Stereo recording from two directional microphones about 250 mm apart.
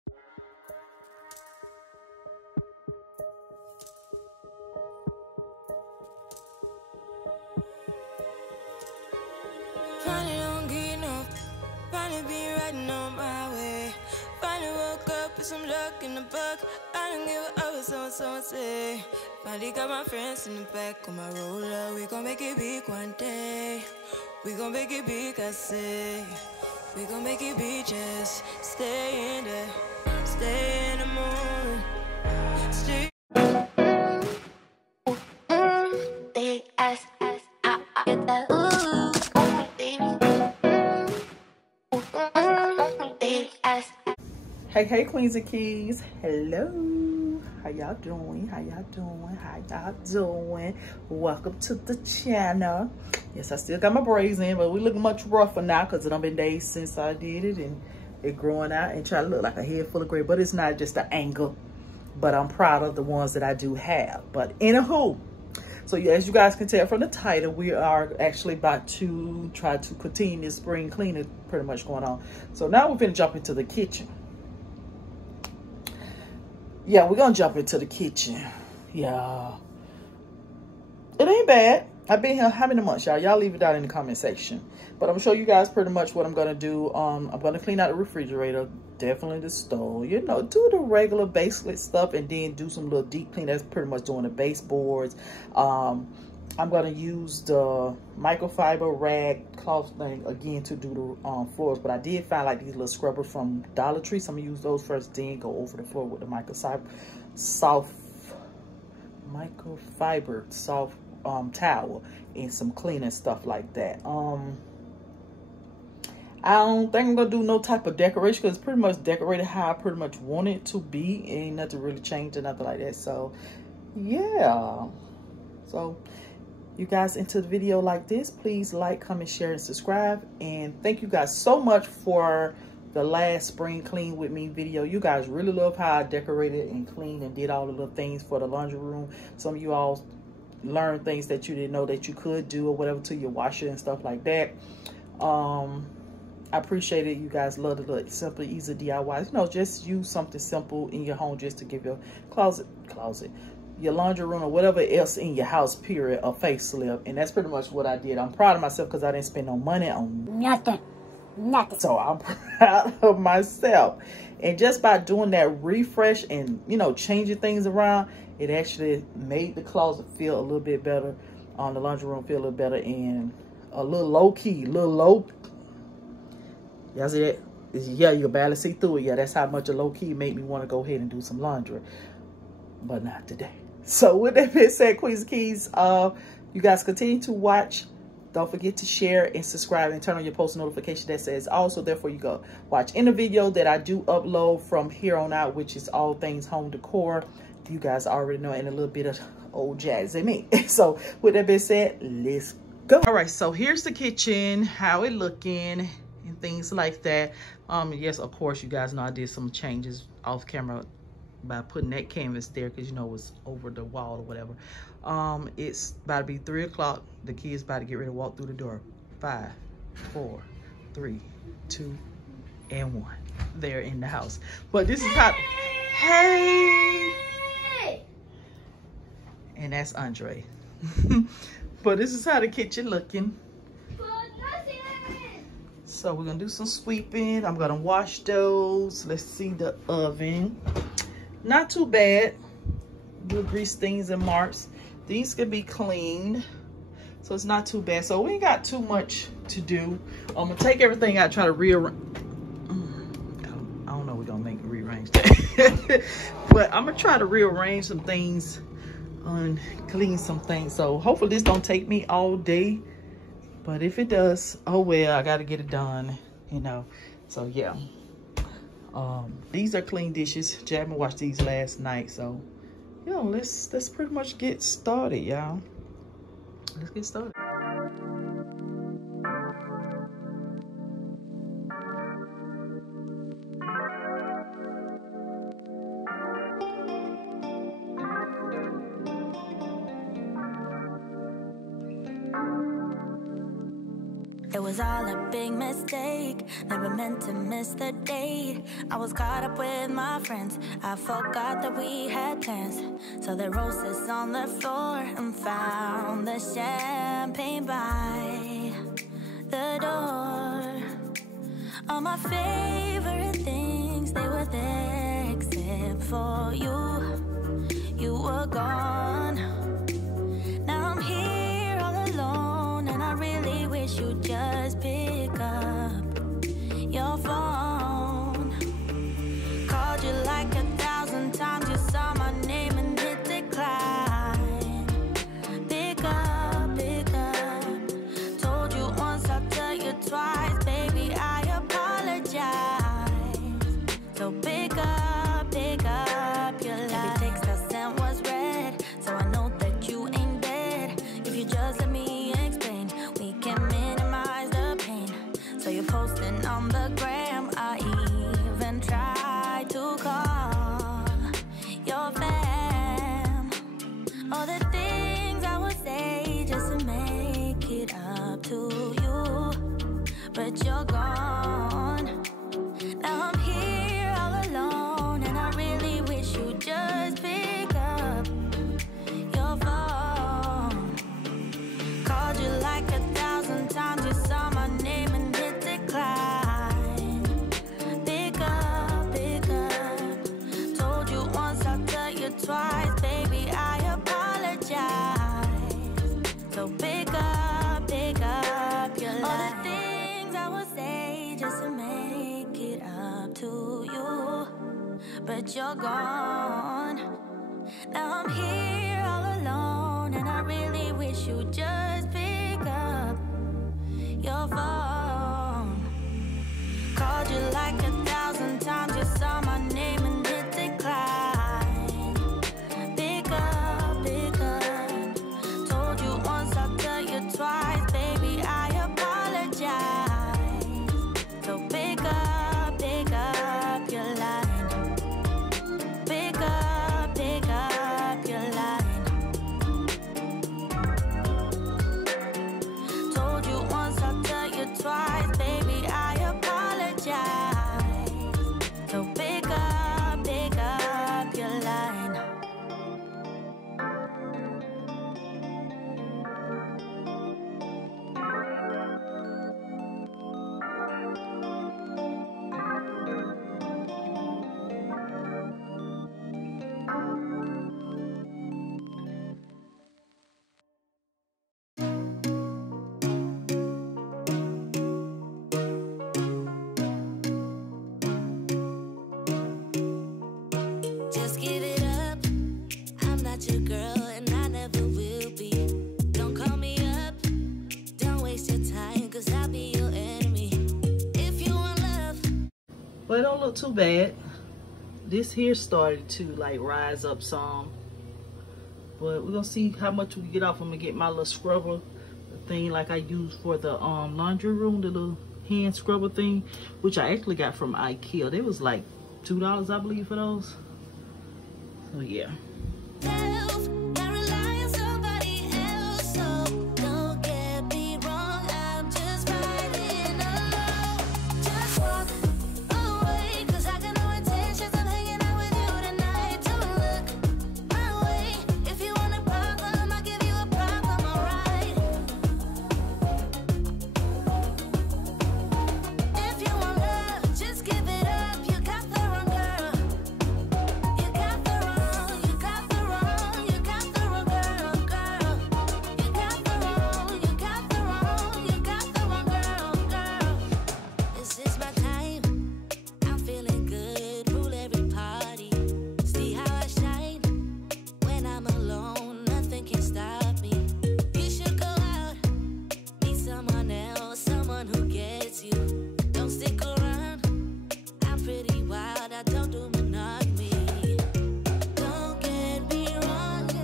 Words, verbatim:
Finally don't get enough, finally been riding on my way. Finally woke up with some luck in the book. I don't give a what someone, someone say. Finally got my friends in the back of my roller. We gon' make it big one day. We gon' make it big, I say. We gon' make it big, just stay in there. Stay in the moon. Stay. They ask, ask, I get that ooh, baby. They ask. Hey, hey, queens and kings. Hello. How y'all doing? How y'all doing? How y'all doing? Welcome to the channel. Yes, I still got my braids in, but we look much rougher now because it done been days since I did it, and it growing out and try to look like a head full of gray. But it's not just the angle. But I'm proud of the ones that I do have. But anywho, so as you guys can tell from the title, we are actually about to try to continue this spring cleaning pretty much going on. So now we're gonna jump into the kitchen. Yeah, we're gonna jump into the kitchen. Yeah, it ain't bad. I've been here how many months, y'all? Y'all leave it down in the comment section. But I'm gonna show you guys pretty much what I'm gonna do. Um, I'm gonna clean out the refrigerator, definitely the stove. You know, do the regular basic stuff, and then do some little deep clean. That's pretty much doing the baseboards. Um, I'm gonna use the microfiber rag cloth thing again to do the um, floors. But I did find like these little scrubbers from Dollar Tree. So I'm gonna use those first, then go over the floor with the microfiber soft microfiber soft um, towel and some cleaning stuff like that. Um, I don't think I'm gonna do no type of decoration because it's pretty much decorated how I pretty much want it to be. Ain't nothing really changed or nothing like that. So yeah. So you guys into the video like this, please like, comment, share, and subscribe. And thank you guys so much for the last spring clean with me video. You guys really love how I decorated and cleaned and did all the little things for the laundry room. Some of you all learned things that you didn't know that you could do or whatever to your washer and stuff like that. Um, I appreciate it. You guys love the little simple, easy D I Ys. You know, just use something simple in your home just to give your closet, closet, your laundry room or whatever else in your house, period, a facelift. And that's pretty much what I did. I'm proud of myself because I didn't spend no money on nothing. Nothing. So I'm proud of myself. And just by doing that refresh and, you know, changing things around, it actually made the closet feel a little bit better, on um, the laundry room feel a little better, and a little low key, little low. Y'all see that? Yeah, you can barely see through it. Yeah, that's how much a low key made me want to go ahead and do some laundry. But not today. So with that being said, Queens and Keys, uh, you guys continue to watch. Don't forget to share and subscribe and turn on your post notification that says also. Therefore, you go watch any video that I do upload from here on out, which is all things home decor. You guys already know, and a little bit of old jazz in me. So with that being said, let's go. All right, so here's the kitchen, how it looking and things like that. Um, yes, of course, you guys know I did some changes off camera by putting that canvas there because, you know, it was over the wall or whatever. Um, it's about to be three o'clock. The kids about to get ready to walk through the door. Five, four, three, two, and one. They're in the house. But this is how. Hey. And that's Andre. But this is how the kitchen looking. So we're gonna do some sweeping. I'm gonna wash those. Let's see the oven. Not too bad. Do grease things and marks. These can be cleaned, so it's not too bad. So we ain't got too much to do. I'm gonna take everything out, try to rearrange. I don't know, we're gonna make it rearrange that. But I'm gonna try to rearrange some things and clean some things. So hopefully this don't take me all day. But if it does, oh well, I gotta get it done, you know. So yeah. Um, these are clean dishes. Jasmine washed these last night, so yeah, let's let's pretty much get started, y'all. Let's get started. It was all a big mistake, never meant to miss the date. I was caught up with my friends, I forgot that we had plans. So the roses on the floor and found the champagne by the door. All my favorite things, they were there except for you. You were gone. Now I'm here all alone, and I really wish you'd just pick up your phone. Called you like a thousand times, you saw my name and hit decline. Pick up, pick up. Told you once, I'll tell you twice, baby, I apologize. So pick up, pick up your life. Every text I sent was read, so I know that you ain't dead. If you just let me explain, we can minimize the pain. So you're posting on the gram, I even tried to call your fam. All the things I would say just to make it up to you, but you're gone. Now I'm here all alone, and I really wish you'd just pick up your phone. Called you like a thousand times, you saw my name and hit decline. Pick up, pick up. Told you once, I'll tell you twice, baby, I apologize. So pick up, pick up your life. All the things I would say just to make it up to you, but you're gone. Now I'm here all alone, and I really wish you'd just pick up your phone. Called you like a thousand times, you saw my name and hit decline. Pick up, pick up. Told you once, I'll tell you twice, baby, I apologize. So pick up, pick up your line. Pick up, pick up your line. Told you once, I'll tell you twice, baby, I apologize. So pick up, pick up your line. Just give it up, I'm not your girl and I never will be. Don't call me up, don't waste your time, cause I'll be your enemy. If you want love. Well, it don't look too bad. This here started to like rise up some. But we're gonna see how much we can get off. I'm gonna get my little scrubber thing like I use for the um laundry room, the little hand scrubber thing, which I actually got from IKEA. They was like two dollars, I believe, for those. So yeah.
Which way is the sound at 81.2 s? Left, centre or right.
Centre.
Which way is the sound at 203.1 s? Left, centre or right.
Centre.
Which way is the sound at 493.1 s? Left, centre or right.
Centre.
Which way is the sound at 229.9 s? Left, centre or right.
Centre.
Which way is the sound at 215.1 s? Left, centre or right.
Centre.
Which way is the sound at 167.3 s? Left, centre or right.
Centre.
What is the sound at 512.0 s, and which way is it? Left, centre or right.
Speech, centre.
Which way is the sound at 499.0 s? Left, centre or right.
Centre.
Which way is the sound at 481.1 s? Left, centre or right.
Centre.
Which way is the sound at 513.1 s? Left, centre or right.
Centre.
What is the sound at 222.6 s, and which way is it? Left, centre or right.
Speech, centre.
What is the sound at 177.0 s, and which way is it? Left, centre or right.
Speech, centre.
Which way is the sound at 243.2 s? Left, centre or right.
Centre.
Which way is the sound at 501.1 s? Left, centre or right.
Left.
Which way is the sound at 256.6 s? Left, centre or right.
Centre.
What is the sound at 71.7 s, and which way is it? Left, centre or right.
Speech, centre.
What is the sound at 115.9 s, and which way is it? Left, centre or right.
Speech, centre.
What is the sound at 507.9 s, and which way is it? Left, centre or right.
Speech, centre.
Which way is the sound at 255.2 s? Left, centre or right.
Centre.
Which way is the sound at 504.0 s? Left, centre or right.
Centre.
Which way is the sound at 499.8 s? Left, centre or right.
Centre.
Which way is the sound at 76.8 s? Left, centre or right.
Centre.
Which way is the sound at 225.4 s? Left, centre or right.
Centre.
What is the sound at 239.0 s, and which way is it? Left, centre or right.
Speech, centre.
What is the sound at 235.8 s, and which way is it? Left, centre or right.
Speech, centre.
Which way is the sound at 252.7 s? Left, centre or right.
Centre.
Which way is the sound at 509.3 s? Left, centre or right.
Centre.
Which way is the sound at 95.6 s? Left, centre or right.
Centre.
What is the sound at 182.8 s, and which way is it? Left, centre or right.
Speech, centre.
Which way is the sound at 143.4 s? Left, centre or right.
Centre.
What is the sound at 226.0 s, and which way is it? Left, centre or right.
Speech, centre.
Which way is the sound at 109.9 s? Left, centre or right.
Centre.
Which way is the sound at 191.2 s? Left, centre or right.
Centre.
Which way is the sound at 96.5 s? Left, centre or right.
Centre.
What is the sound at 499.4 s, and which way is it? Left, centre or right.
Speech, centre.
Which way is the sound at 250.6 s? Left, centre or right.
Centre.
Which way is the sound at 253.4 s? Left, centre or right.
Centre.